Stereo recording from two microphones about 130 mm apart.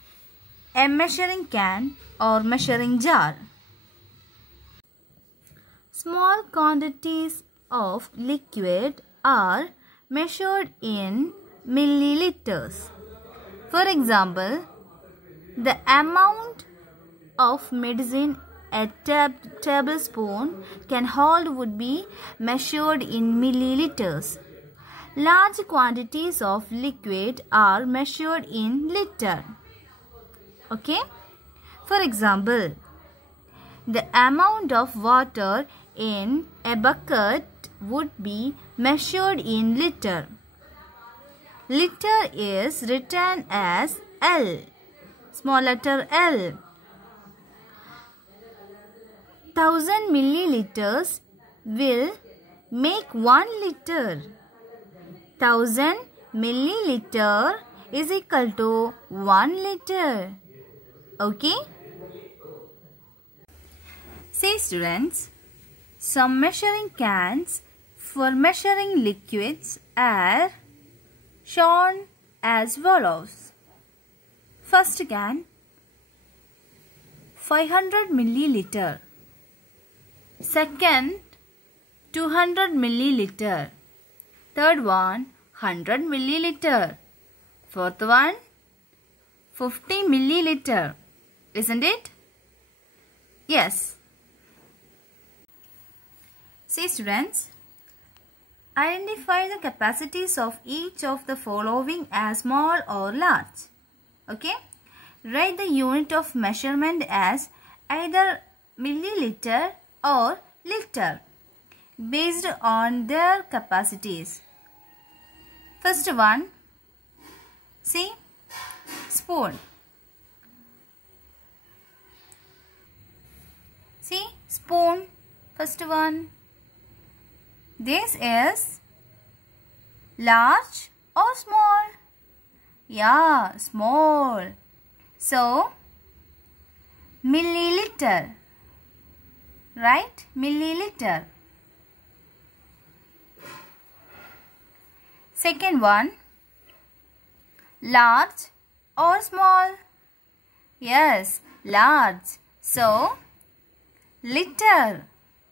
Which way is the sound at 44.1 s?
15° right (ahead or behind).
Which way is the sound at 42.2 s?
15° right (ahead or behind).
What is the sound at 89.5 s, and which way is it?
A woman's voice, 25° left (ahead or behind).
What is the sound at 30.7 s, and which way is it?
Speech, 20° right (ahead or behind).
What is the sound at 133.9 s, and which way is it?
Speech, 10° left (ahead or behind).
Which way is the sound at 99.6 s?
20° right (ahead or behind).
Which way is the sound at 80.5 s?
25° left (ahead or behind).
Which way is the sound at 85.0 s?
10° left (ahead or behind).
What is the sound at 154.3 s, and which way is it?
A woman's voice, 5° right (ahead or behind).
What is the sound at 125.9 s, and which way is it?
Speech, 10° left (ahead or behind).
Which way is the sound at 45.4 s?
15° right (ahead or behind).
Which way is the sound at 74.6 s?
25° left (ahead or behind).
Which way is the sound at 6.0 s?
25° right (ahead or behind).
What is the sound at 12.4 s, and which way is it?
A woman's voice, 20° right (ahead or behind).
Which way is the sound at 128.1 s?
5° left (ahead or behind).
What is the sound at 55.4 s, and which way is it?
A woman's voice, 25° right (ahead or behind).